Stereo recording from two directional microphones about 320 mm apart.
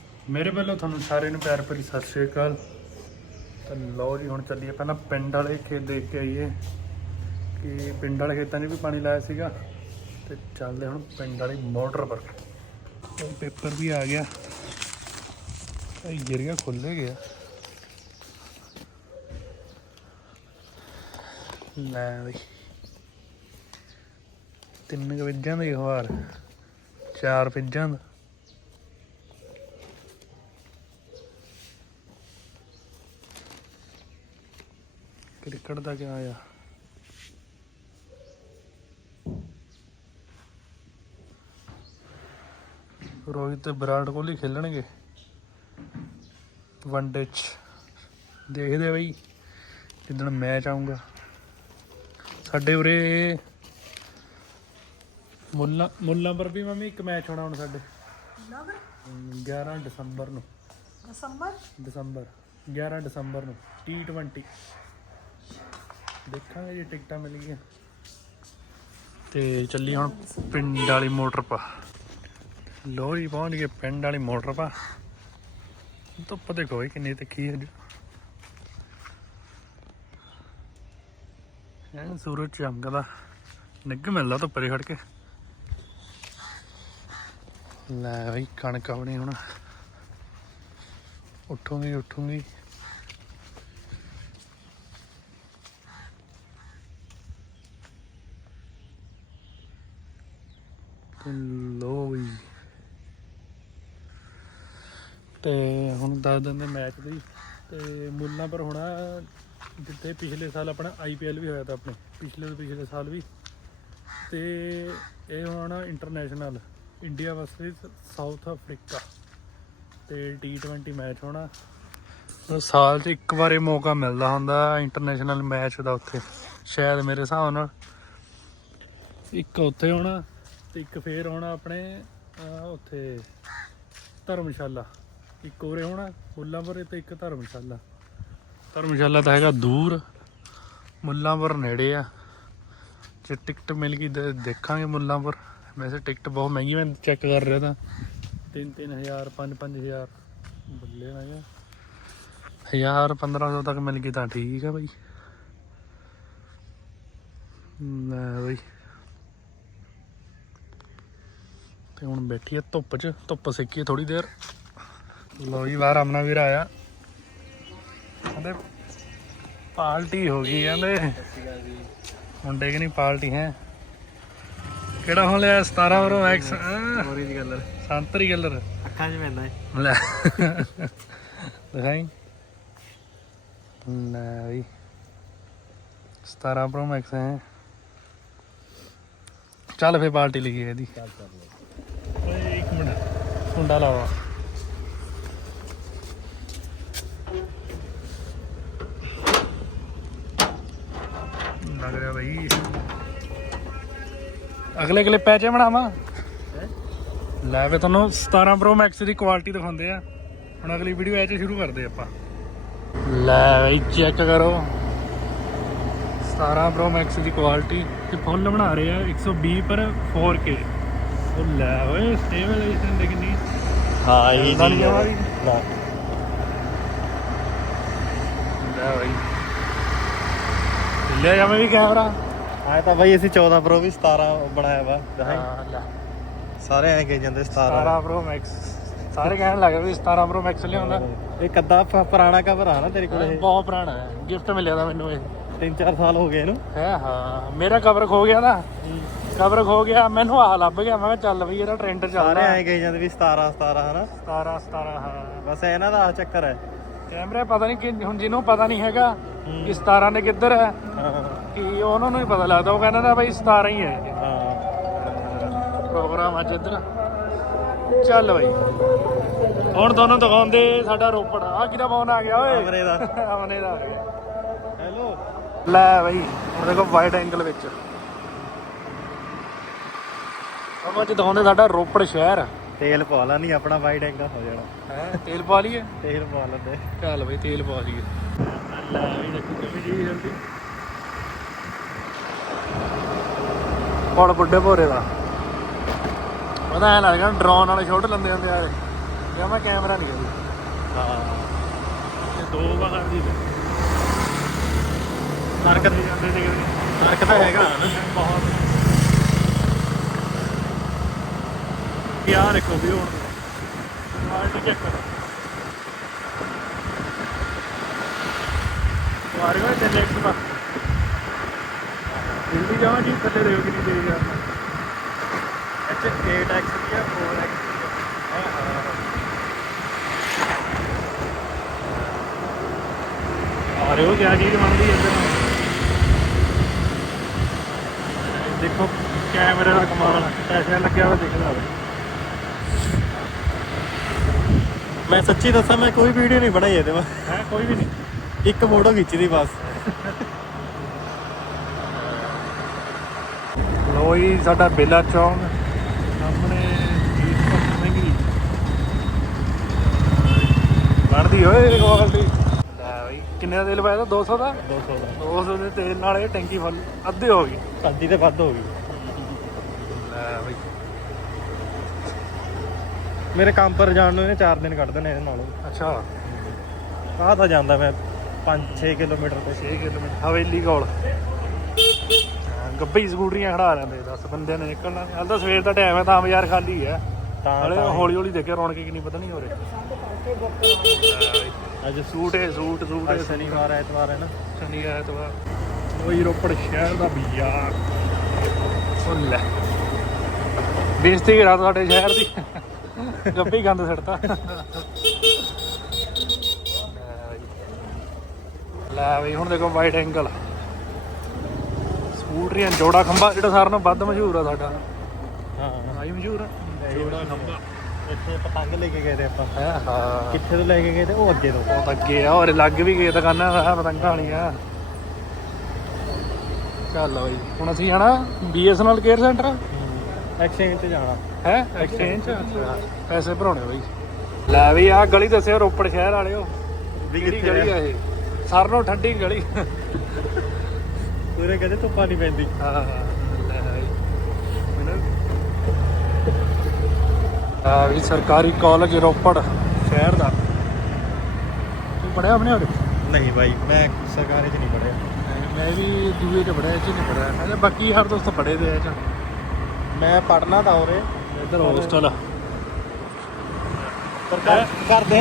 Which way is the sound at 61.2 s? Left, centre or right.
Centre.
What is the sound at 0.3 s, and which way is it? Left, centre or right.
Speech, centre.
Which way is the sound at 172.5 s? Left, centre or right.
Centre.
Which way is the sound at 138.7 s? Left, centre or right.
Left.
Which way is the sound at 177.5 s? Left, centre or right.
Centre.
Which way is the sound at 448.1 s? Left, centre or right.
Centre.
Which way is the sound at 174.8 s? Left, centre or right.
Left.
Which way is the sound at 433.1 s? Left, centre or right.
Centre.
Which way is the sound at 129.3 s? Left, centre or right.
Left.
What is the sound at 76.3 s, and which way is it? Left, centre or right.
Speech, centre.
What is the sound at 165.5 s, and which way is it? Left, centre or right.
Speech, centre.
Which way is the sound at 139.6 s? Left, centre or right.
Centre.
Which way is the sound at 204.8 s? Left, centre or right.
Centre.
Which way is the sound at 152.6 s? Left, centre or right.
Centre.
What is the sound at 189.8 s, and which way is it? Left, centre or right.
Speech, centre.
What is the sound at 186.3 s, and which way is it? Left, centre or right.
Speech, centre.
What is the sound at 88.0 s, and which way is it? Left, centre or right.
Speech, centre.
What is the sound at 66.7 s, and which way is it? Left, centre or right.
Speech, centre.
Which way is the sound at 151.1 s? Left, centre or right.
Centre.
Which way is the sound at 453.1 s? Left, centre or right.
Left.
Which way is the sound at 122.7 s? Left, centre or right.
Centre.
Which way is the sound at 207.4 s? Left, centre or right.
Centre.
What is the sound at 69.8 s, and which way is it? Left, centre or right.
Speech, centre.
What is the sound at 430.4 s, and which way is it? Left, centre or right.
Speech, left.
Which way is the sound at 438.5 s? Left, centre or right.
Centre.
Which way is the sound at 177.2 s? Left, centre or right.
Left.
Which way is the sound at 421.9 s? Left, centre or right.
Centre.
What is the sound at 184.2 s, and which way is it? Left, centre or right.
Speech, centre.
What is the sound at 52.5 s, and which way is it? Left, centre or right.
Speech, centre.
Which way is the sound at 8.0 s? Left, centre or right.
Centre.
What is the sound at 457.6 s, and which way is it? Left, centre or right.
Speech, centre.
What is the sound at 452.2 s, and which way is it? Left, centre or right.
Speech, centre.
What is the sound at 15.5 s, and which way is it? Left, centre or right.
Crumpling, centre.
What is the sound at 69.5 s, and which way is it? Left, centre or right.
Speech, centre.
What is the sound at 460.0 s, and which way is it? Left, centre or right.
Speech, left.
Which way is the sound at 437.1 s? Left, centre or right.
Left.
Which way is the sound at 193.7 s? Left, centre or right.
Centre.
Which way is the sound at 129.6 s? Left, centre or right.
Left.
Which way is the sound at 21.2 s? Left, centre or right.
Centre.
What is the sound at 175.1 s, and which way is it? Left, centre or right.
Speech, centre.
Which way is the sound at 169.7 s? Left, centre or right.
Centre.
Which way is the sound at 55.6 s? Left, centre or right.
Left.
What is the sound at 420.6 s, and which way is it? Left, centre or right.
Speech, left.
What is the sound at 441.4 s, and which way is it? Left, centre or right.
Speech, left.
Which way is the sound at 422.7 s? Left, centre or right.
Left.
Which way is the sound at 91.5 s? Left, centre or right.
Centre.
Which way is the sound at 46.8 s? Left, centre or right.
Centre.